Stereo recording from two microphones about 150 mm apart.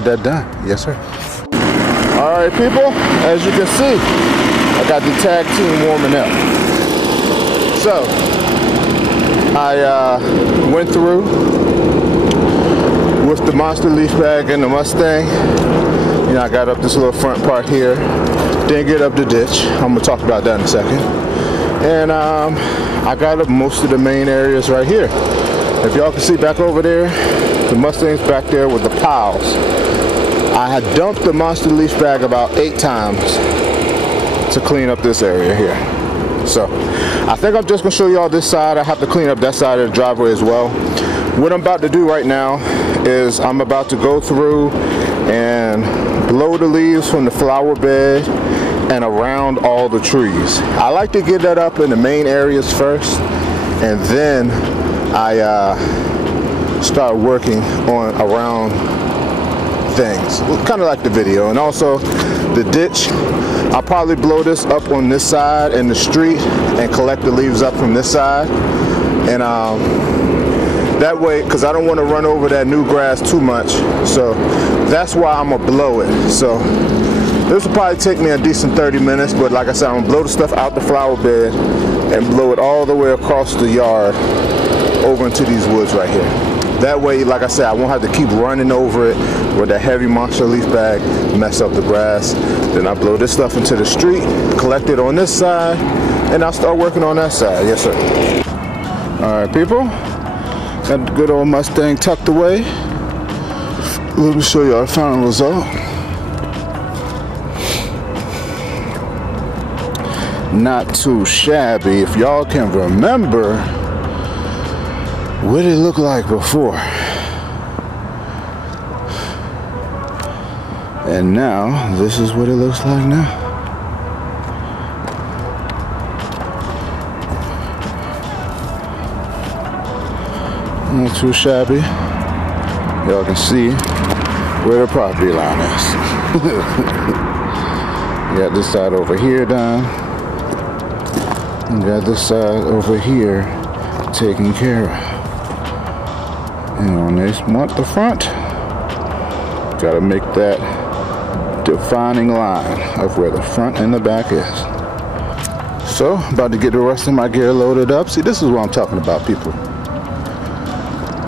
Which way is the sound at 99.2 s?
5° right (ahead or behind).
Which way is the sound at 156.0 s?
5° right (ahead or behind).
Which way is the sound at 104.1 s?
5° right (ahead or behind).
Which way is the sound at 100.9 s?
5° right (ahead or behind).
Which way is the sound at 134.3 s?
5° right (ahead or behind).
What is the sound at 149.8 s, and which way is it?
Speech, 5° right (ahead or behind).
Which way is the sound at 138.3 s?
5° right (ahead or behind).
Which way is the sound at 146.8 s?
5° right (ahead or behind).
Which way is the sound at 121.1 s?
5° right (ahead or behind).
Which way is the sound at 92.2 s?
Centre (ahead or behind).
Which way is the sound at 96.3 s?
Centre (ahead or behind).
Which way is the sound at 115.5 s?
5° right (ahead or behind).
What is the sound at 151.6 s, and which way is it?
Speech, 5° right (ahead or behind).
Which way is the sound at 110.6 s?
5° right (ahead or behind).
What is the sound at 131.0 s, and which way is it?
Speech, 5° right (ahead or behind).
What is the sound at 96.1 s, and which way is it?
Speech, 25° left (ahead or behind).